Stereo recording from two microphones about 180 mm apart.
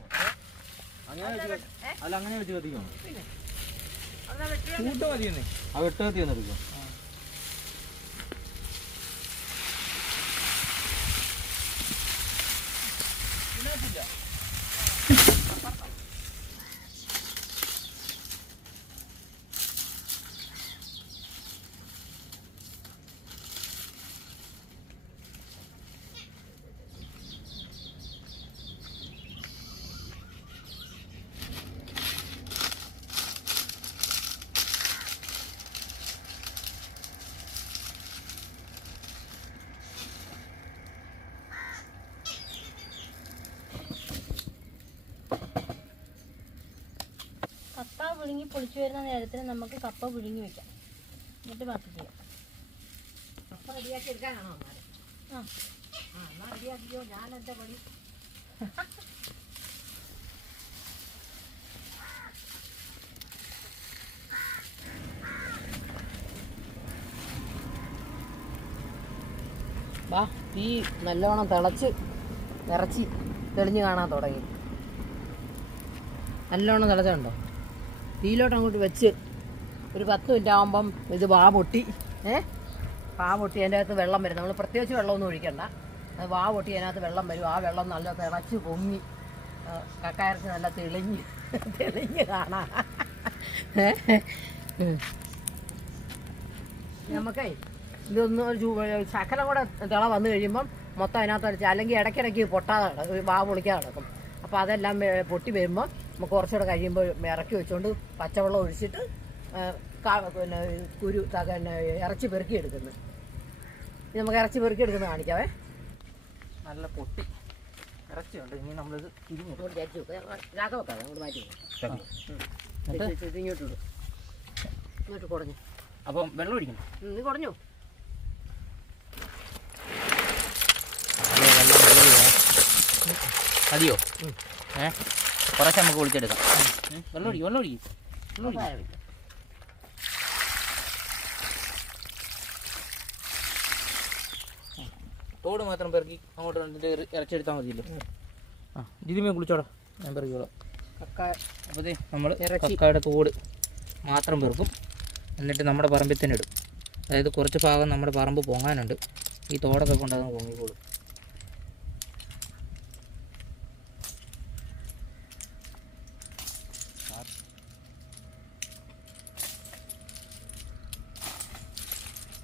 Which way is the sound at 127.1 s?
5° right (ahead or behind).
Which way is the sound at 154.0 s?
60° right (ahead or behind).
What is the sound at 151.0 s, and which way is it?
Keys jangling, 25° left (ahead or behind).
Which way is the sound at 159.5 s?
70° right (ahead or behind).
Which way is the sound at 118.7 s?
5° right (ahead or behind).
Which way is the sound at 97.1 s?
5° right (ahead or behind).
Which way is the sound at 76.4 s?
50° right (ahead or behind).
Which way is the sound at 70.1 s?
35° right (ahead or behind).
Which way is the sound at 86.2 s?
15° right (ahead or behind).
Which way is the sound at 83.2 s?
5° right (ahead or behind).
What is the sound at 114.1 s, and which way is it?
Speech, 15° right (ahead or behind).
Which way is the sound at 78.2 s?
55° right (ahead or behind).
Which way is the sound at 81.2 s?
50° right (ahead or behind).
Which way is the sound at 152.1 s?
55° right (ahead or behind).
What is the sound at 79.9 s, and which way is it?
Speech, 30° right (ahead or behind).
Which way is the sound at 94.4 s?
65° right (ahead or behind).